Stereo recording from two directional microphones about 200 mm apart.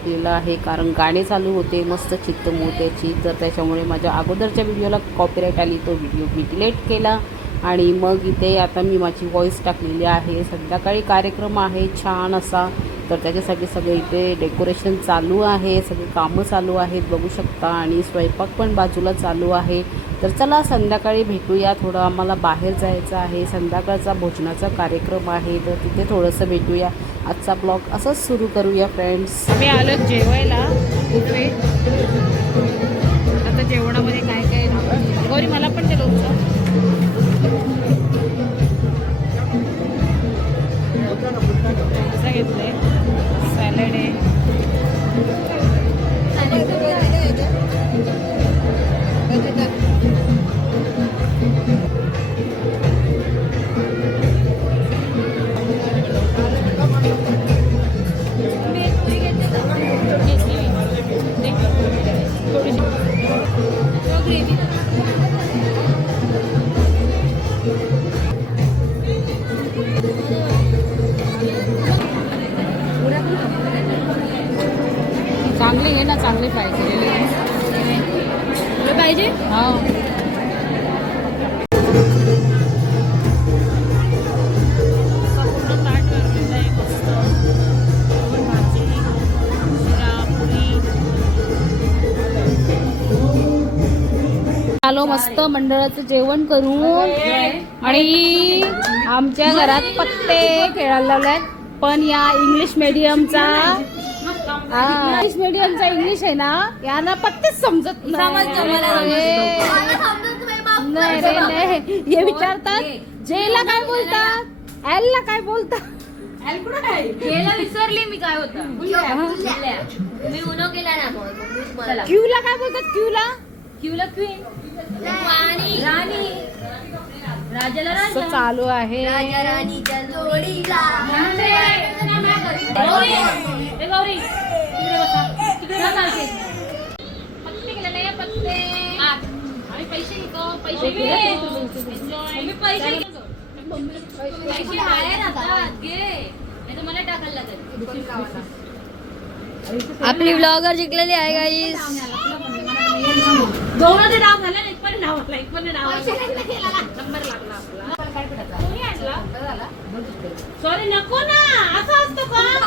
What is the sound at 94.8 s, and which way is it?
A woman's voice, 5° right (ahead or behind).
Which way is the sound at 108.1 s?
10° right (ahead or behind).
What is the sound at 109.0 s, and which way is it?
A woman's voice, centre (ahead or behind).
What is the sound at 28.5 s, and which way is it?
Speech, 15° right (ahead or behind).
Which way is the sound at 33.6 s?
10° left (ahead or behind).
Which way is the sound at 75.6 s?
15° left (ahead or behind).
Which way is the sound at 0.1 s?
10° right (ahead or behind).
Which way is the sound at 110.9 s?
Centre (ahead or behind).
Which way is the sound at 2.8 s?
10° right (ahead or behind).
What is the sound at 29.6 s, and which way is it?
Speech, 5° left (ahead or behind).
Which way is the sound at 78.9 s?
55° left (ahead or behind).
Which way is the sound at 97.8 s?
Centre (ahead or behind).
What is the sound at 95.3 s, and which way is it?
A woman's voice, 20° right (ahead or behind).